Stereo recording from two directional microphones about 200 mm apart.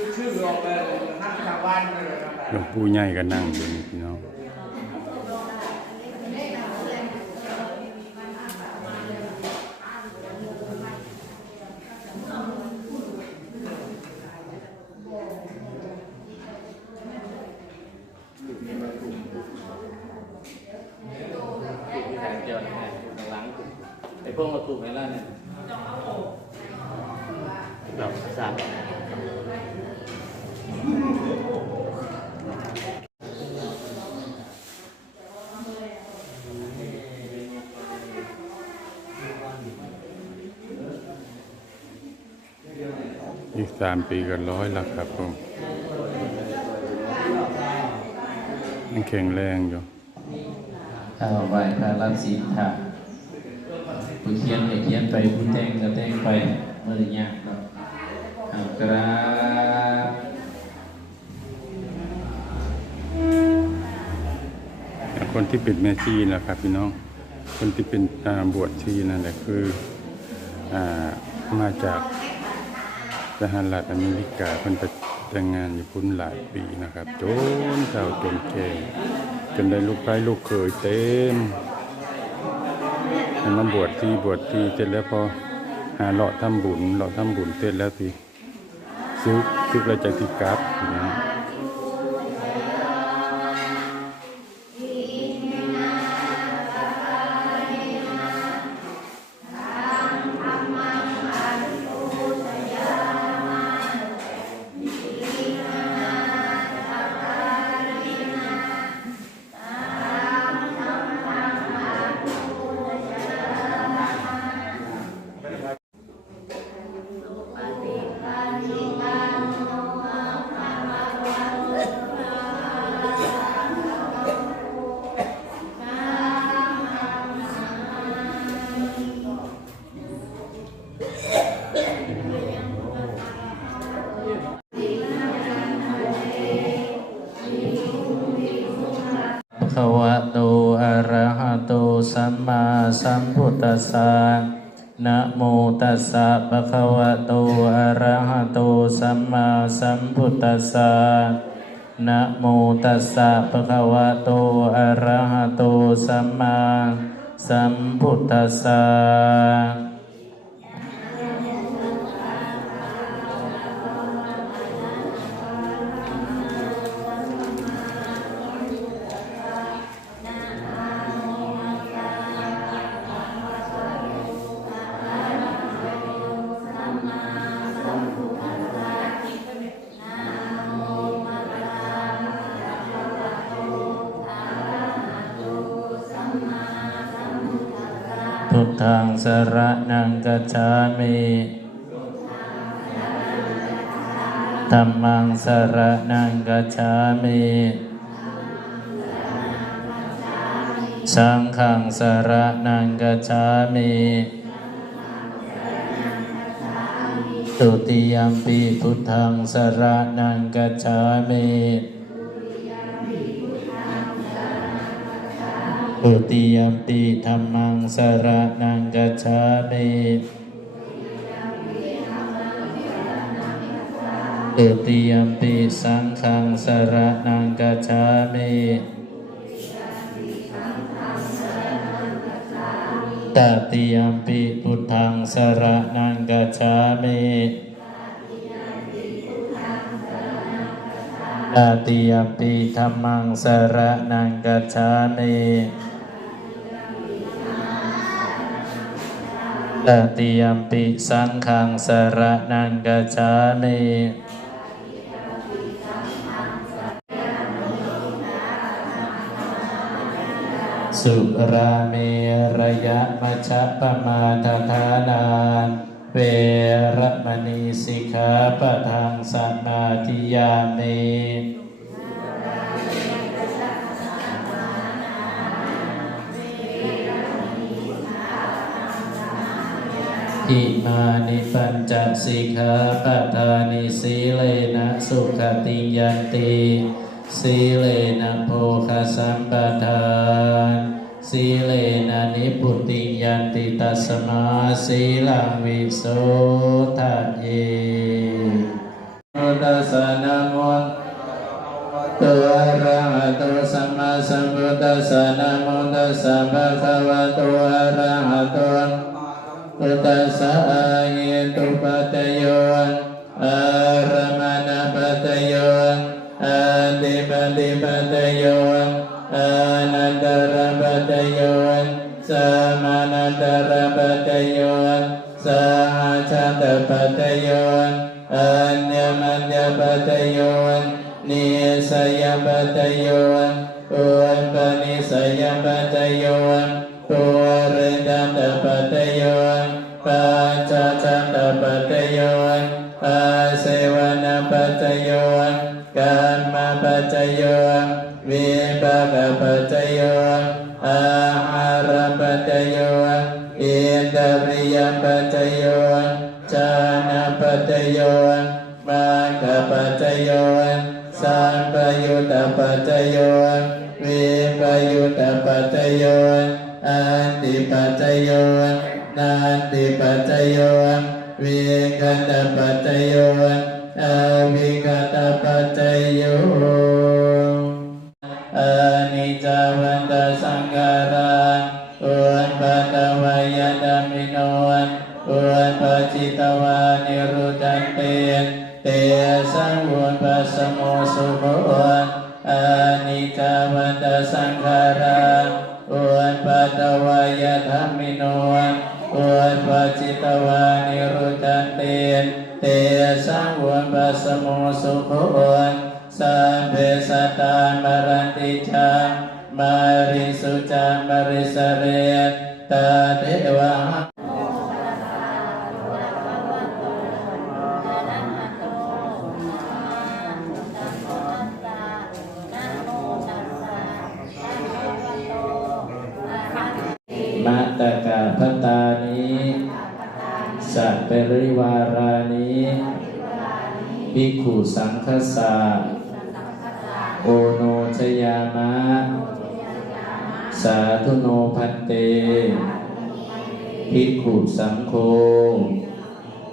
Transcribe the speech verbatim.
หลวงปู่ใหญ่ก็นั่งอยู่นี่พี่น้องไอ้พวกเราถูกไหมล่ะเนี่ยดอกสามอีกสามปีกันร้อยแล้วครับผมยังแข็งแรงอยู่ถ้าเอาไว้ถ้ารับศีลถ้าผู้เขียนให้เขียนไปผู้แต่งก็แต่งไปเมื่อไรยากครับเอากราบคนที่เป็นแม่ชีนะครับพี่น้องคนที่เป็นบวชชีนั่นแหละคือมาจากสหรัฐอเมริกาเพิ่นไปแต่งงานอยู่พุ่นหลายปีนะครับจนเฒ่าจนแก่จนได้ลูกชายลูกเขยเต็มมาบวชที่บวชที่เสร็จแล้วพอหาเลาะทำบุญเลาะทำบุญเสร็จแล้วทีซึกซึกแล้วจากที่กราบนะภะคะวะโตอะระหะโตสัมมาสัมพุทธัสสะนะโมตัสสะภะคะวะโตอะระหะโตสัมมาสัมพุทธัสสะนะโมตัสสะภะคะวะโตอะระหะโตสัมมาสัมพุทธัสสะพุทธังสรณังกัจฉามิธัมมังสรณังกัจฉามิสังฆังสรณังกัจฉามิตุติยัมปิพุทธังสรณังกัจฉามิตุติยัมปิธัมมังสรณังกัจฉามิตุติยัมปิสังฆังสรณังกัจฉามิตติยัมปิพุทธังสรณังกัจฉามิ ตติยมปิธัมมังสรณังกัจฉามิตติยมปิสังฆังสรณังกัจฉามิสุราเมรยมัชฌัปมาทฐานาเวรมณีสิกขาปะทังสมาธิยามิอิมานิปัญจสิกขาปะทานิสีเลนะสุขติยันติสีเลนะโภคสัมปทานสีเลนะนิพุติยันติตัสมาสีลังวิโสทะเยตัสสะนะโมตัสสะอะระหะโตสัมมาสัมพุทธัสสะนะโมตัสสะภะคะวะโตอะระหะโตตัสสะอะเยตุปัตตโยอะระมะนะปัตตโยอะดิปติปัตตโยอะนันตระปัตตโยสัมมานันตระปัตตโยสัมมาชันตปัตตโยอัญญมัญญปัตตโยนิสัยปัตตโยอุปนิสัยปัตตโยปุเรตันตปัตตโยปัจจชันตปัตตโยอาเสวนาปัตตโยกัมมปัจจโยวิปากปัจจโยอาหารปัจจโยอินทรียปัจจโยฌานปัจจโยมังคปัจจโยสัมปยุตตปัจจโยวิปยุตตปัจจโยอันติปัจจโยนันติปัจจโยวิคันตปัจจโยอวิคันตปัจจโยอนิจจวัฏสังขาราอุปัฏฐวายธรรมิโนอุปัจจิตวานิรุตตันเตเตสังวุปัสสโมสุโภอนิจจวัฏสังขาราอุปัฏฐวายธรรมิโนอุปัจจิตวานิรุตตันเตเตสังวุปัสสโมสุโภสัพเพสัตตามรันติจามาริสุจามาริสเรตาเทวะมัตตกะพัตตานิสัพปริวารานิภิกขุสังฆสาโอโนชยามะสาธุโนภัตเตภิกขุสังโฆ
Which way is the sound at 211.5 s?
25° left (ahead or behind).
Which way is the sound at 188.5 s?
10° right (ahead or behind).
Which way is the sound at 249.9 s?
Centre (ahead or behind).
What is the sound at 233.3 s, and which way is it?
Music, 40° left (ahead or behind).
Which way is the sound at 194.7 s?
10° right (ahead or behind).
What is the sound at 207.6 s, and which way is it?
Mantra, 15° left (ahead or behind).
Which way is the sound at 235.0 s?
40° left (ahead or behind).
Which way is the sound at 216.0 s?
35° left (ahead or behind).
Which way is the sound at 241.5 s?
20° left (ahead or behind).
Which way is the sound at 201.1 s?
Centre (ahead or behind).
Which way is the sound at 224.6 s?
45° left (ahead or behind).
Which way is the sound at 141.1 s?
5° left (ahead or behind).